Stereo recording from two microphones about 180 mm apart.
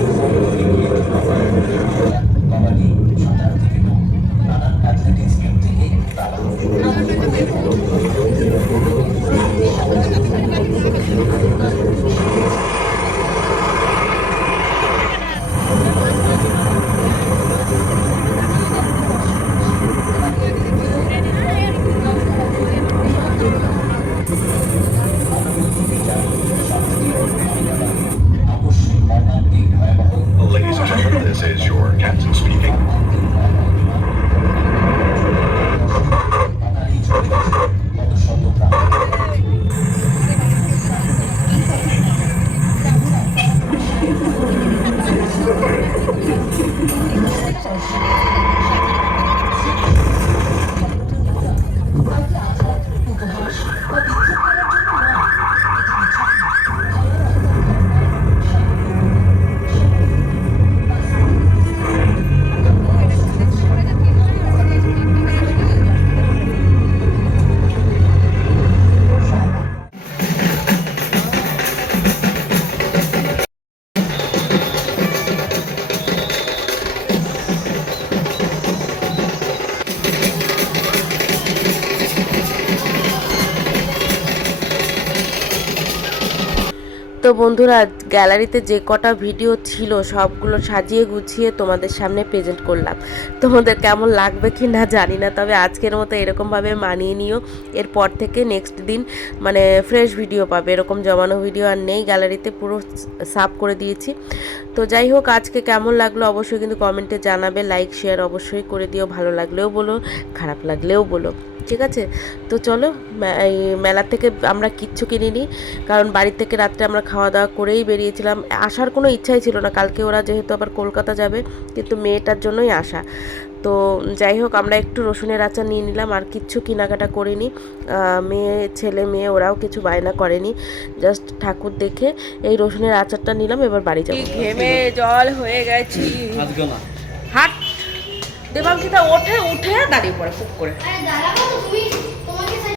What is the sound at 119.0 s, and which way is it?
A woman's voice, 20° left (ahead or behind).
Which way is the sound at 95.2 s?
15° left (ahead or behind).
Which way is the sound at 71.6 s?
65° left (ahead or behind).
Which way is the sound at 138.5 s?
10° right (ahead or behind).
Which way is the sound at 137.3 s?
5° right (ahead or behind).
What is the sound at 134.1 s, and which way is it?
Speech, 5° right (ahead or behind).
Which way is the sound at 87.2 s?
15° left (ahead or behind).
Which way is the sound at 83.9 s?
75° right (ahead or behind).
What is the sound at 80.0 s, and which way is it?
Music, 70° right (ahead or behind).